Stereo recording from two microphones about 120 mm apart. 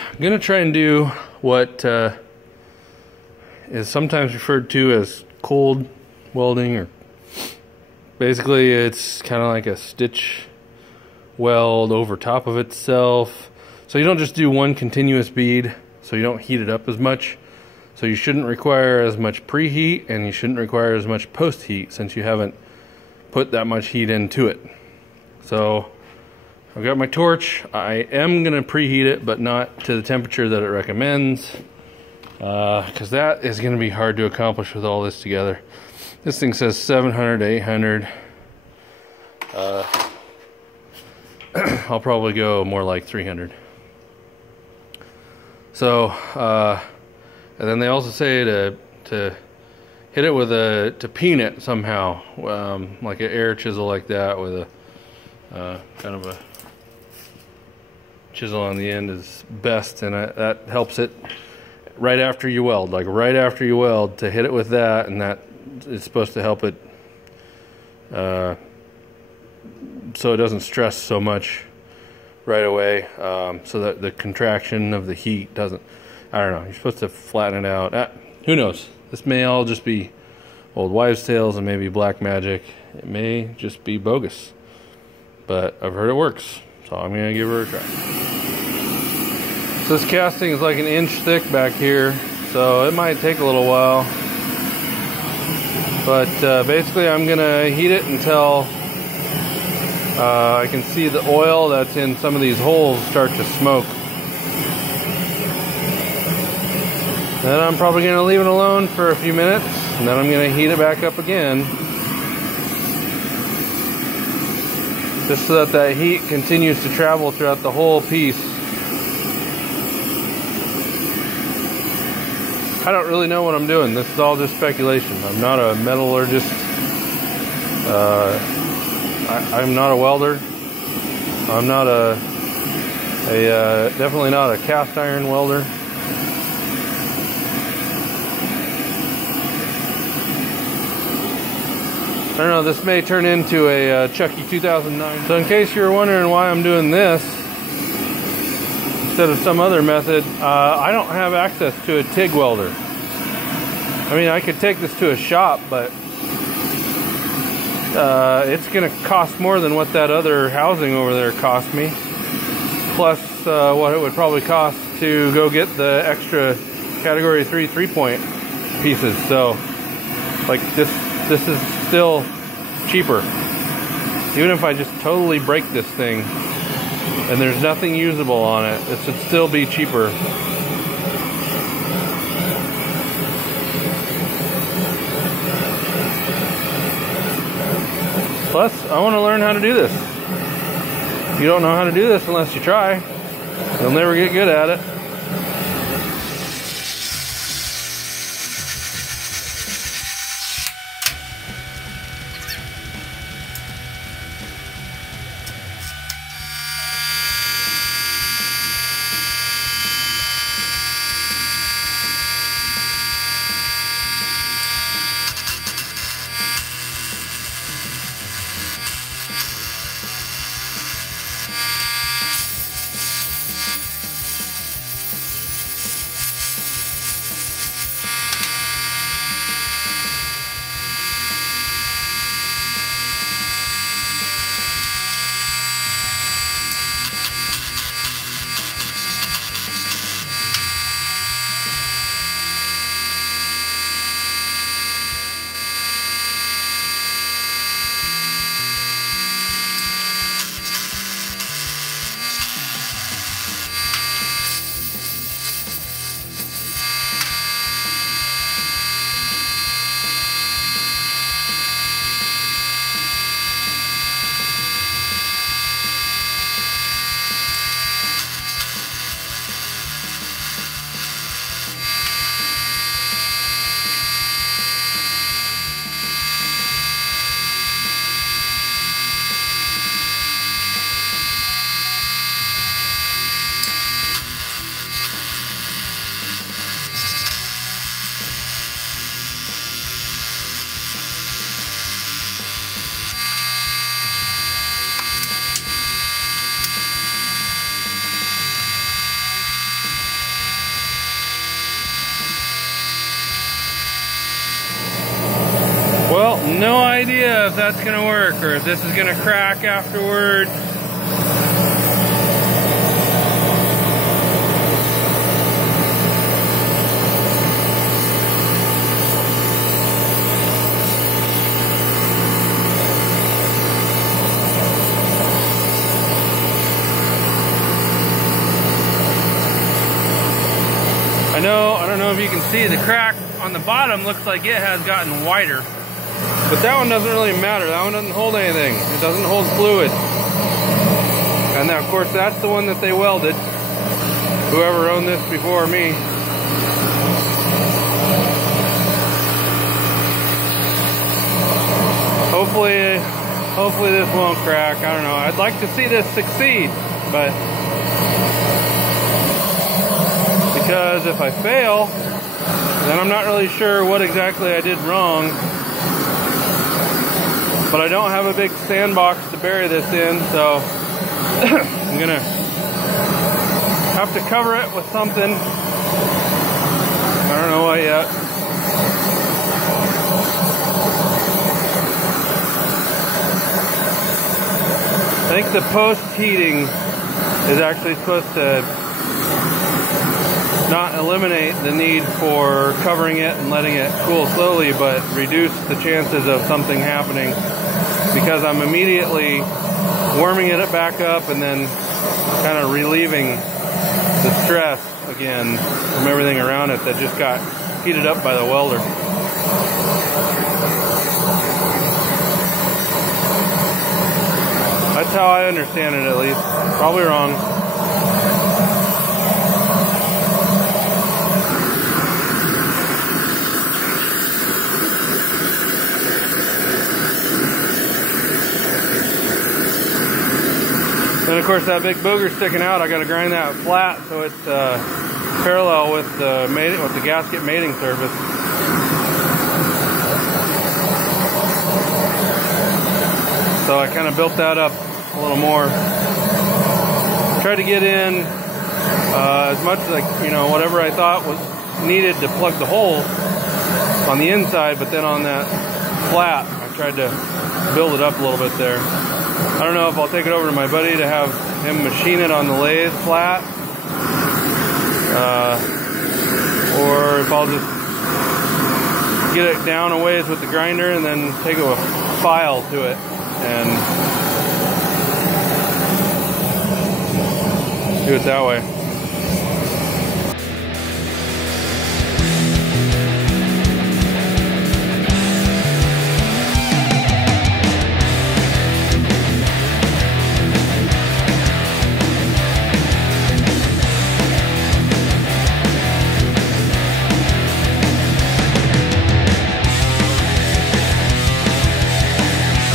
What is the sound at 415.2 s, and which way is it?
Speech, 20° left (ahead or behind).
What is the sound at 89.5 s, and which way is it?
Speech, 15° left (ahead or behind).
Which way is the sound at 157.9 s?
15° left (ahead or behind).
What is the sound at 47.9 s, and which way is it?
Speech, 10° right (ahead or behind).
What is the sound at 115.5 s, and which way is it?
Speech, 15° left (ahead or behind).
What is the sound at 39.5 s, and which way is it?
Speech, 60° right (ahead or behind).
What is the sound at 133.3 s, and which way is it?
Speech, 15° left (ahead or behind).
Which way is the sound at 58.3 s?
10° right (ahead or behind).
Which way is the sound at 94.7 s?
15° left (ahead or behind).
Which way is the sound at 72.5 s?
25° right (ahead or behind).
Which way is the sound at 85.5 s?
35° right (ahead or behind).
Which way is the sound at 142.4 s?
15° left (ahead or behind).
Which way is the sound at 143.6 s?
15° left (ahead or behind).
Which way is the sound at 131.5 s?
15° left (ahead or behind).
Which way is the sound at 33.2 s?
20° right (ahead or behind).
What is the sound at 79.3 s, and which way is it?
Speech, 25° right (ahead or behind).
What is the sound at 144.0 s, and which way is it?
Speech, 5° left (ahead or behind).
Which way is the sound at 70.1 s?
25° right (ahead or behind).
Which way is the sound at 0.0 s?
45° right (ahead or behind).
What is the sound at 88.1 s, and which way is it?
Vehicle, 25° left (ahead or behind).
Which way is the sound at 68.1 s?
25° right (ahead or behind).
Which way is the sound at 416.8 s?
15° left (ahead or behind).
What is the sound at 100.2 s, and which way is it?
Speech, 15° left (ahead or behind).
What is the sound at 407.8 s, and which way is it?
Speech, 20° left (ahead or behind).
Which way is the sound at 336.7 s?
Centre (ahead or behind).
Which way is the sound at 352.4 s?
20° left (ahead or behind).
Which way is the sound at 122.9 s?
10° left (ahead or behind).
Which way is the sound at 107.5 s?
15° left (ahead or behind).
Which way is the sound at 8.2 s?
30° right (ahead or behind).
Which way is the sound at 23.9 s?
25° right (ahead or behind).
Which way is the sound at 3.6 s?
25° right (ahead or behind).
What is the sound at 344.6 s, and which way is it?
Speech, 15° left (ahead or behind).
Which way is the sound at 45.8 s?
15° right (ahead or behind).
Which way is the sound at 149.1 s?
Centre (ahead or behind).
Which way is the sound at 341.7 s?
15° left (ahead or behind).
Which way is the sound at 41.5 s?
15° right (ahead or behind).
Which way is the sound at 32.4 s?
80° right.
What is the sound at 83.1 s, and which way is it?
Speech, 50° right (ahead or behind).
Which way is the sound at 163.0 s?
10° left (ahead or behind).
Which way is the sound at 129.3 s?
15° left (ahead or behind).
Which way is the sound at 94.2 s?
10° left (ahead or behind).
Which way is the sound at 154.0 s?
10° left (ahead or behind).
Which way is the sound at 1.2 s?
10° right (ahead or behind).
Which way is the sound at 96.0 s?
15° left (ahead or behind).